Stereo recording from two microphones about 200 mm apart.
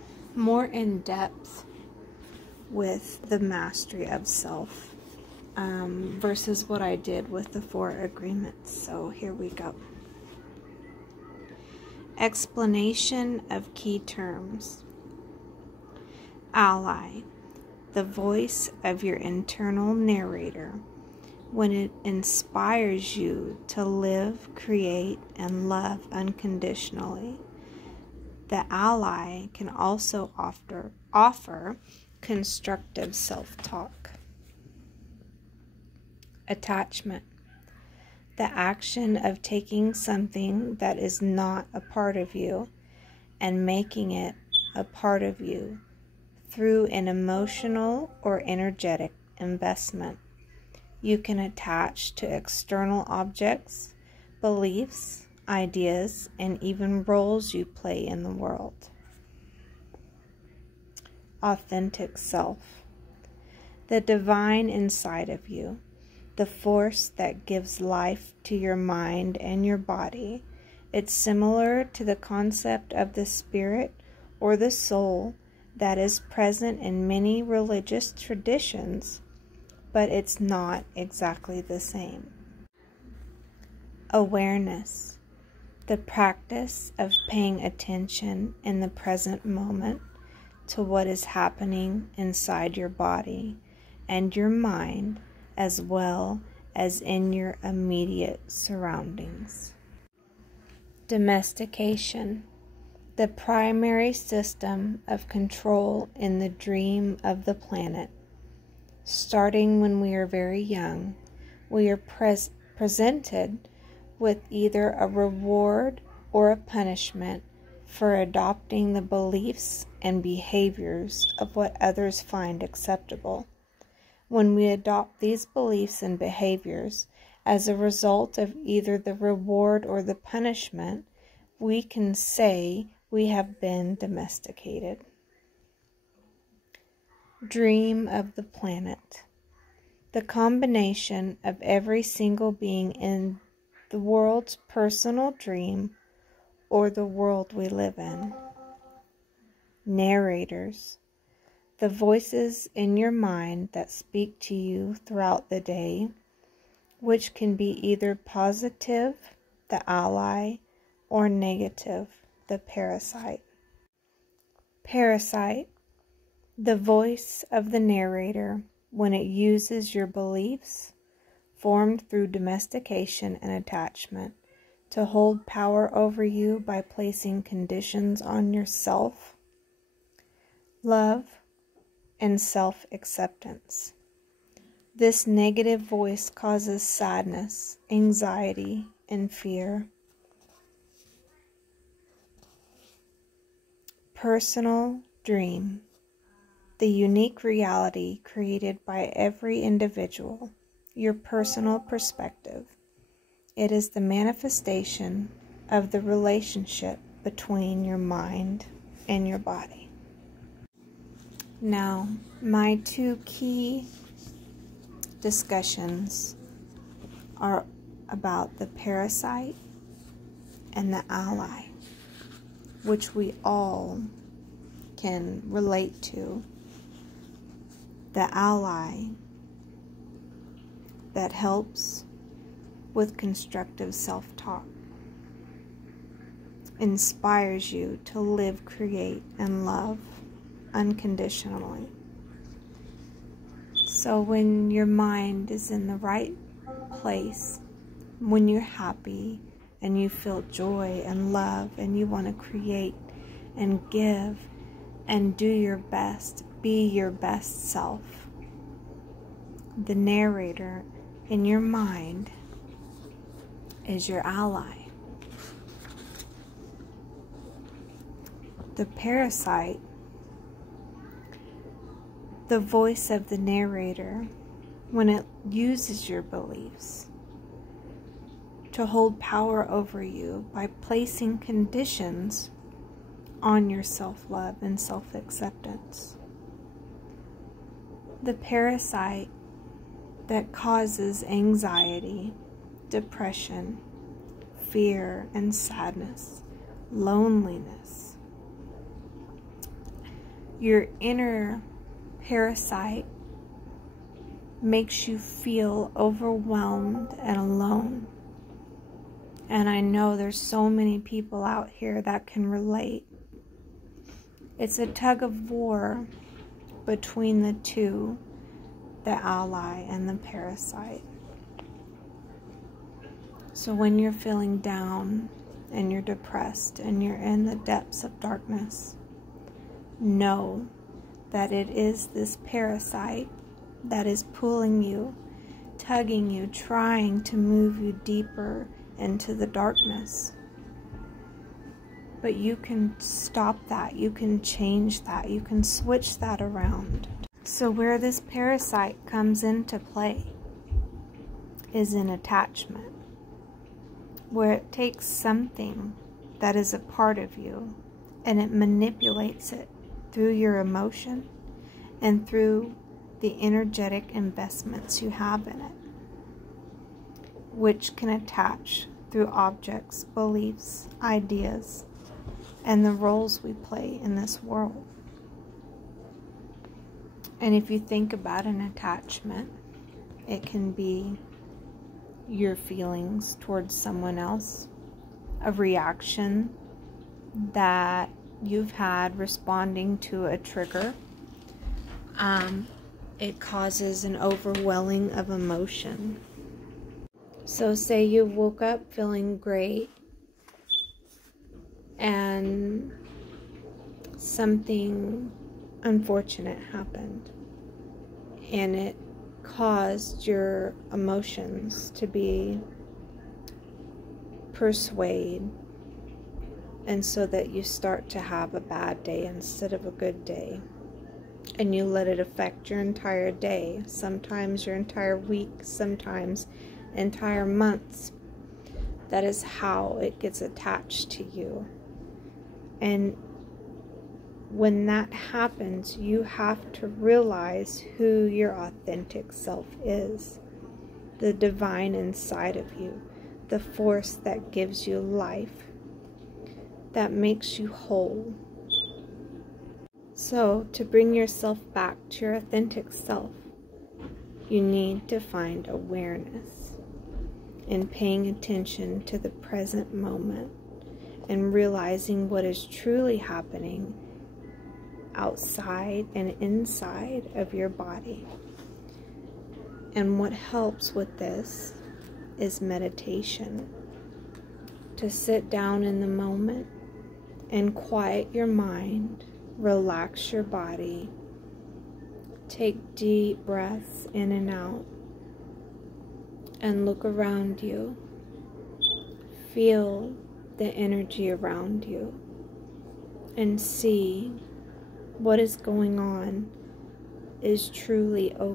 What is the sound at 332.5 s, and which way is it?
A woman's voice, 10° left (ahead or behind).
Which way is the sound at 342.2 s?
10° left (ahead or behind).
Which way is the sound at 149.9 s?
10° left (ahead or behind).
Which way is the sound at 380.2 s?
10° left (ahead or behind).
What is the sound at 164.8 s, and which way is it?
Speech, 10° left (ahead or behind).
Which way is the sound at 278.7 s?
15° left (ahead or behind).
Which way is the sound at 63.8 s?
5° left (ahead or behind).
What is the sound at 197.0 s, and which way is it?
Speech, 10° left (ahead or behind).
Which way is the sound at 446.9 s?
5° left (ahead or behind).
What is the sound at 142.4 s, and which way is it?
Speech, 5° left (ahead or behind).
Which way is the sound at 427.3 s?
5° left (ahead or behind).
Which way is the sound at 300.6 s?
10° left (ahead or behind).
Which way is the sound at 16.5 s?
5° left (ahead or behind).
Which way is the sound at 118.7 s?
5° left (ahead or behind).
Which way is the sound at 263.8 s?
10° left (ahead or behind).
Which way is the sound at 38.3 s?
5° left (ahead or behind).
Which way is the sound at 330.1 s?
10° left (ahead or behind).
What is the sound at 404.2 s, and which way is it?
A woman's voice, 5° left (ahead or behind).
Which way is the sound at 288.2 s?
10° left (ahead or behind).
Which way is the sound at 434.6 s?
Centre (ahead or behind).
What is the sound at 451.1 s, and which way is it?
A woman's voice, 5° left (ahead or behind).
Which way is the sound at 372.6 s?
10° left (ahead or behind).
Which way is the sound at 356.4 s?
10° left (ahead or behind).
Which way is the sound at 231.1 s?
15° left (ahead or behind).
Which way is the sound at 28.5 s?
5° left (ahead or behind).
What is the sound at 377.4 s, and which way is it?
Speech, 15° left (ahead or behind).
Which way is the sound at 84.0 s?
10° left (ahead or behind).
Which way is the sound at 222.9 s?
15° left (ahead or behind).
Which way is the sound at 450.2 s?
5° left (ahead or behind).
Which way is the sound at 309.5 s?
5° left (ahead or behind).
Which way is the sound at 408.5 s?
5° left (ahead or behind).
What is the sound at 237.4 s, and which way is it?
Speech, 15° left (ahead or behind).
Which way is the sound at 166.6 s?
5° left (ahead or behind).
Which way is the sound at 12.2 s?
Centre (ahead or behind).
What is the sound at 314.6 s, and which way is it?
A woman's voice, 10° left (ahead or behind).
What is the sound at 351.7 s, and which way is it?
A woman's voice, 10° left (ahead or behind).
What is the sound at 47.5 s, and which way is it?
A woman's voice, 5° left (ahead or behind).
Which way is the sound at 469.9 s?
5° left (ahead or behind).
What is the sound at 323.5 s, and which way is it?
A woman's voice, 5° left (ahead or behind).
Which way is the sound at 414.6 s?
5° left (ahead or behind).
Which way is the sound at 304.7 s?
10° left (ahead or behind).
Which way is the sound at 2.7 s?
15° left (ahead or behind).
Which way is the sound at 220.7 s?
15° left (ahead or behind).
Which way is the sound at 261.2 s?
10° left (ahead or behind).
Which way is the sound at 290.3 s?
10° left (ahead or behind).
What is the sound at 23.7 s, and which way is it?
A woman's voice, 5° left (ahead or behind).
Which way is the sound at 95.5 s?
5° left (ahead or behind).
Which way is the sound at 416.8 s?
5° left (ahead or behind).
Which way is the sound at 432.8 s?
5° left (ahead or behind).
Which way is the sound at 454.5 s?
5° left (ahead or behind).